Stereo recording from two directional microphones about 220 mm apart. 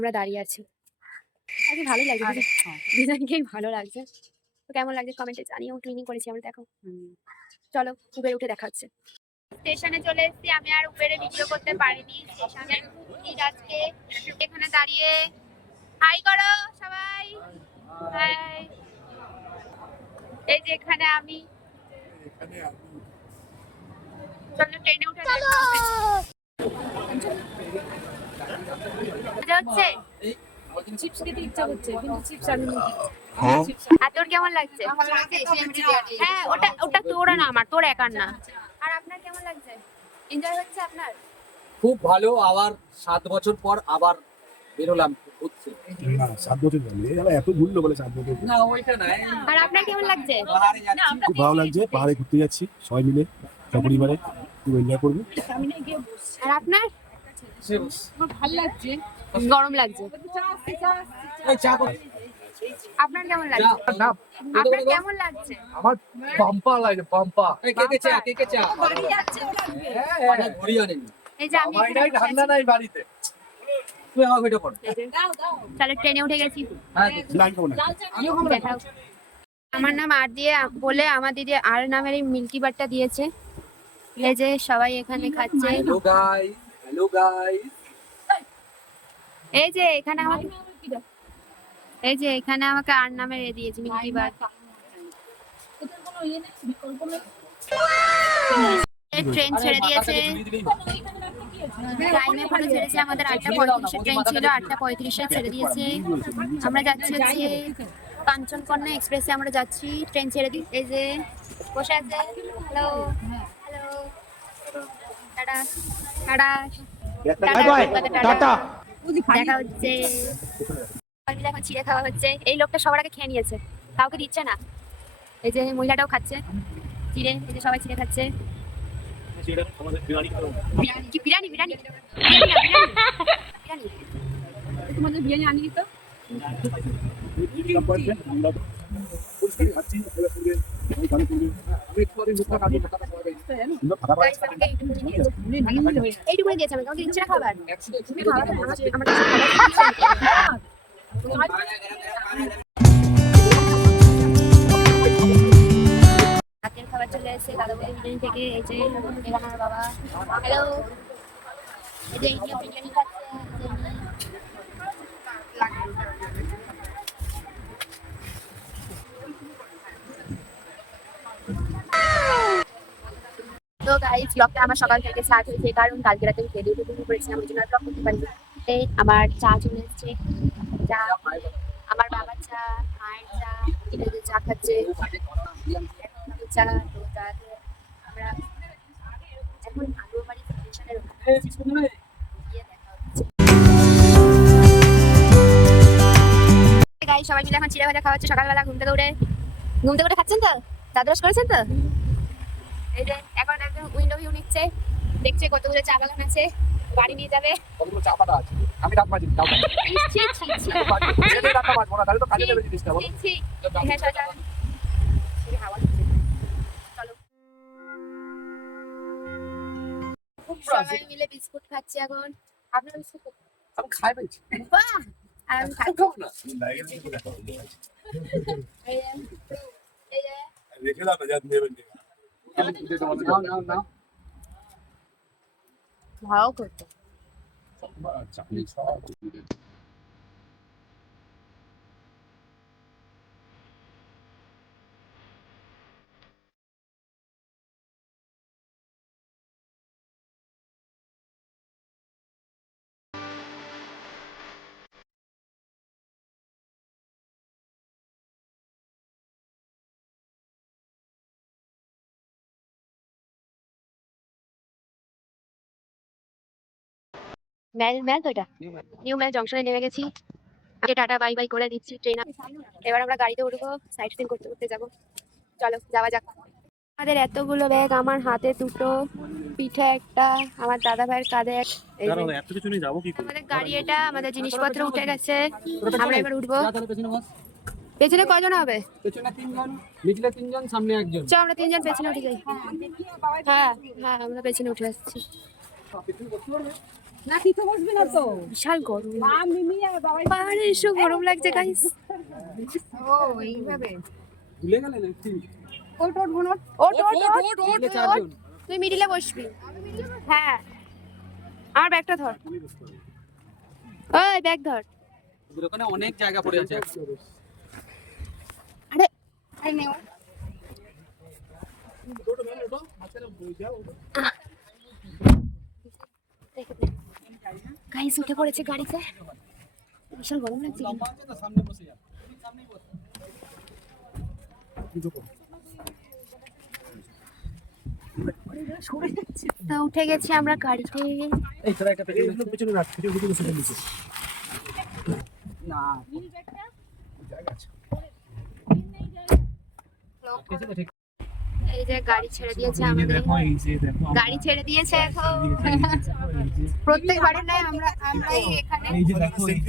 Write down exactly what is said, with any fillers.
আমরা দাঁড়িয়ে আছি, আজকে ভালোই লাগছে, দুজনকেই ভালো লাগছে। তো কেমন লাগছে কমেন্টে জানিও। টুইনিং করেছি আমরা, দেখো। চলো উবের উঠে দেখা হচ্ছে। স্টেশনে চলে এসেছি, আমি আর উবেরে ভিডিও করতে পারিনি। স্টেশনে আজকে এখানে দাঁড়িয়ে হাই করো সবাই, হাই। এই যে এখানে আমি, চলো ট্রেনে উঠে দেখা হচ্ছে। চিপস খেতে ইচ্ছা করছে কিন্তু চিপস আমি নিই। আর তোর কেমন লাগছে? হ্যাঁ, ওটা ওটা তোর না আমার, তোর একার না। আর আপনার কেমন লাগছে? এনজয় হচ্ছে আপনার? খুব ভালো। আবার সাত বছর পর আবার বেরোলাম ঘুরতে। সাত বছর বলে এত ঘুরলো বলে সাত বছর না, ওইটা না। আর আপনার কেমন লাগছে? খুব ভালো লাগছে, পাহাড়ে ঘুরতে যাচ্ছি সবাই মিলে সপরিবারে, খুব এনজয় করব। আর আপনার? ভালো লাগছে, গরম লাগছে। আপনার কেমন লাগছে? আপনার কেমন লাগছে? আমার পাম্পা লাগছে, পাম্পা। এই কে কে চা, কে কে চা বাড়ি যাচ্ছে লাগবে। মানে ঘড়ি আনেনি। এই যে আমি এখানে ঠান্ডা নাই বাড়িতে, তুই আমাকে এটা পড় দাও দাও। চলো ট্রেনে উঠে গেছি। হ্যাঁ লাইন কোন আমিও খাবো। দেখাও। আমার নাম আর দিয়ে বলে আমার দিদি আর নামের এই মিল্কি বারটা দিয়েছে। এই যে সবাই এখানে খাচ্ছে। Hello guys, hello guys. এই যে এখানে আমাকে এই যে এখানে আমাকে আর নামে এ দিয়েছে মিল্কি বার। এটার কোনো ইয়ে নেই, বিকল্প নেই। ট্রেন ছেড়ে দিয়েছে, টাইমে ফলো ছেড়েছে। আমাদের আটটা পঁয়ত্রিশে ট্রেন ছিল, আটটা পঁয়ত্রিশে ছেড়ে দিয়েছে। আমরা যাচ্ছি হচ্ছে কাঞ্চনকন্যা এক্সপ্রেসে আমরা যাচ্ছি। ট্রেন ছেড়ে দিই, এই যে বসে আছে। Hello hello tata tata tata, দেখা হচ্ছে। এখন চিড়ে খাওয়া হচ্ছে। এই লোকটা সবার আগে খেয়ে নিয়েছে, কাউকে দিচ্ছে না। এই যে মহিলাটাও খাচ্ছে চিড়ে, এই যে সবাই চিড়ে খাচ্ছে। বিরিয়ানি বিরিয়ানি বিরিয়ানি তোমাদের বিরিয়ানি আনি তো। এইটুকুনি দিয়েছে আমাকে, আমাকে ইচ্ছে না খাবার। রাতের খাবার চলে এসেছে দাদা বৌদি বিরিয়ানি থেকে। এই যে এখানে আমার বাবা, হ্যালো। এই যে ইন্ডিয়া বিরিয়ানি খাচ্ছে। তো গাইস ব্লগটা আমার সকাল থেকে স্টার্ট হয়েছে, কারণ কালকে রাতে আমি খেয়ে দিয়ে ঘুমিয়ে পড়েছিলাম, ওই জন্য আর ব্লগ করতে পারিনি। এই আমার চা চলে এসছে, চা আমার বাবার চা, মায়ের চা, এটা যে চা খাচ্ছে চা। তো আমরা এখন আলুবাড়ি ফাউন্ডেশনের ওখানে গিয়ে দেখা হচ্ছে। গাইস সবাই মিলে এখন চিড়া ভাজা খাওয়া হচ্ছে সকালবেলা ঘুম থেকে উঠে। ঘুম থেকে উঠে খাচ্ছেন তো? দাদরস করেছেন তো? এই যে এখন একদম উইন্ডো ভিউ নিচ্ছে, দেখছে কতগুলো চা বাগান আছে, বাড়ি নিয়ে যাবে। কতগুলো চা পাতা আছে, আমি রাত মাঝি দাও। ছি ছি ছি ছি রাত মাঝবো না, তাহলে তো কাজে দেবে জিনিসটা বলো। ছি হ্যাঁ চল এই হাওয়া চলো। সবাই মিলে বিস্কুট খাচ্ছি এখন। আপনারা বিস্কুট আমি খাই পেয়েছি। বাহ আমি খাই খাও না। এই এই দেখে না বাজার নেবে না। না না ভাও করতে চাকরি সব মেল মেল তো এটা নিউ মেল জংশনে নেমে গেছি। আগে টাটা বাই বাই করে দিচ্ছি ট্রেন। এবার আমরা গাড়িতে উঠবো, সাইট সিন করতে করতে যাবো। চলো যাওয়া যাক। আমাদের এতগুলো ব্যাগ, আমার হাতে দুটো, পিঠে একটা, আমার দাদা ভাইয়ের কাঁধে আমাদের গাড়ি এটা। আমাদের জিনিসপত্র উঠে গেছে, আমরা এবার উঠবো। পেছনে কয়জন হবে? পেছনে তিনজন, মিডলে তিনজন, সামনে একজন। চল আমরা তিনজন পেছনে উঠে যাই। হ্যাঁ হ্যাঁ আমরা পেছনে উঠে আসছি। না কিছু বসবি না তো, বিশাল গরম। মা মিমি আর বাবা পাহাড়ে এসে গরম লাগছে গাইস। ও এইভাবে ভুলে গেলে না কি? ওট ওট গুণ ওট ওট ওট ওট চারজন। তুই মিডলে বসবি। হ্যাঁ আমার ব্যাগটা ধর। ওই ব্যাগ ধর। ওখানে অনেক জায়গা পড়ে আছে। আরে আই নেও ছোট মেলে তো হাতের বই যাও। গাইস উঠে পড়েছে গাড়িতে, বিশাল গরম লাগছে। সামনে বসে যা, সামনেই বস। তা উঠে গেছি আমরা গাড়িতে। এই তোরা একটা পেছনে পেছনে রাখ, ভিডিও ভিডিও বসে নিচে না নীল ব্যাগটা জায়গা আছে নেই জায়গা লোক কেসে ঠিক। এই যে গাড়ি ছেড়ে দিয়েছে আমাদের, দেখো এই যে দেখো গাড়ি ছেড়ে দিয়েছে। এখন প্রত্যেক বাড়ির নাই আমরা আমরাই এখানে এই যে দেখো।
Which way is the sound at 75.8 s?
10° right (ahead or behind).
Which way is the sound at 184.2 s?
15° right (ahead or behind).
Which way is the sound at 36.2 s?
5° right (ahead or behind).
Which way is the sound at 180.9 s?
10° right (ahead or behind).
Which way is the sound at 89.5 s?
5° right (ahead or behind).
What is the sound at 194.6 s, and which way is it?
Music, centre (ahead or behind).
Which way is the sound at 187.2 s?
10° right (ahead or behind).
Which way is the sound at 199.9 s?
20° right (ahead or behind).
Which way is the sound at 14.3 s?
10° right (ahead or behind).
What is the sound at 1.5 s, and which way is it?
Insect, centre (ahead or behind).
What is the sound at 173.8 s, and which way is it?
Speech, 15° right (ahead or behind).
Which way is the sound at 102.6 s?
5° right (ahead or behind).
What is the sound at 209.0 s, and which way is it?
Speech, centre (ahead or behind).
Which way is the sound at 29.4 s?
10° right (ahead or behind).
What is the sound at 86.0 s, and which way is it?
Speech, 20° left (ahead or behind).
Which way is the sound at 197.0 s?
30° right (ahead or behind).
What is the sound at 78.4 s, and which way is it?
A woman's voice, 10° right (ahead or behind).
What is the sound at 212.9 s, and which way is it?
Speech, 5° right (ahead or behind).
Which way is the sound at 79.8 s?
Centre (ahead or behind).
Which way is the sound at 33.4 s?
Centre (ahead or behind).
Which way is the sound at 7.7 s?
5° right (ahead or behind).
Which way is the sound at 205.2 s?
40° right (ahead or behind).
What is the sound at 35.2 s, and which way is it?
Speech, 45° right (ahead or behind).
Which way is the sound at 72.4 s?
30° left (ahead or behind).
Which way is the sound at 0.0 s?
15° right (ahead or behind).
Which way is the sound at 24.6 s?
5° right (ahead or behind).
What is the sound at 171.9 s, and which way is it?
Cat, centre (ahead or behind).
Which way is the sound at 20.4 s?
5° right (ahead or behind).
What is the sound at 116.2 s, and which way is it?
A woman's voice, 10° right (ahead or behind).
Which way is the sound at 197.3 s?
10° right (ahead or behind).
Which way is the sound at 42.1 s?
20° right (ahead or behind).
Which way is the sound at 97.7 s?
Centre (ahead or behind).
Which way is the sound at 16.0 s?
5° right (ahead or behind).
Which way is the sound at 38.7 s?
10° right (ahead or behind).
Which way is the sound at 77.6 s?
50° left (ahead or behind).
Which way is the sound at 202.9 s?
Centre (ahead or behind).